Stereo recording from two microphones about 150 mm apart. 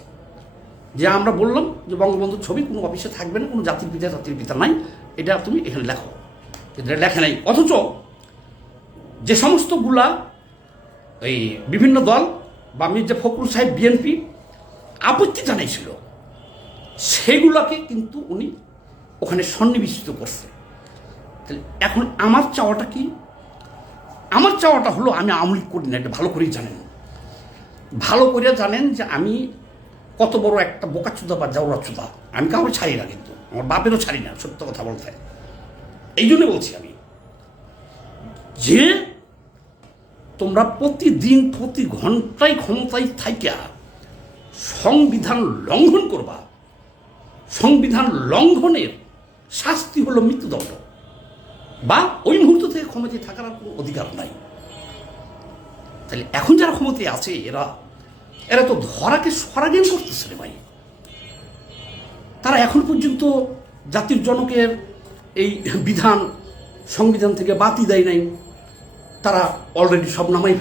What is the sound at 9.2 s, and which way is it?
Speech, 10° left (ahead or behind).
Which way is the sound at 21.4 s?
10° left (ahead or behind).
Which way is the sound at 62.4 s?
10° left (ahead or behind).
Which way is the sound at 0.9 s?
10° left (ahead or behind).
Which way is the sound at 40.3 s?
15° left (ahead or behind).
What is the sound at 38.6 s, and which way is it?
Speech, 10° left (ahead or behind).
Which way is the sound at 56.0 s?
15° left (ahead or behind).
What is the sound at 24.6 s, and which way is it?
Speech, 15° left (ahead or behind).